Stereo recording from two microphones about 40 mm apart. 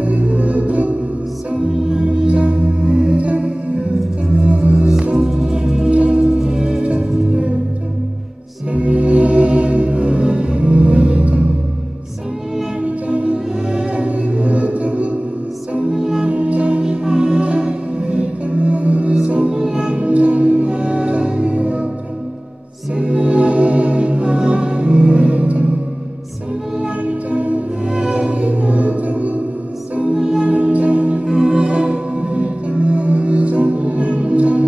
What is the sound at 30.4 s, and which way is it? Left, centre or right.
Music, right.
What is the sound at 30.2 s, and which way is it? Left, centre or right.
Music, centre.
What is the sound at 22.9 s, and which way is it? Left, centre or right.
Music, right.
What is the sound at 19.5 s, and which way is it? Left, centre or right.
Music, centre.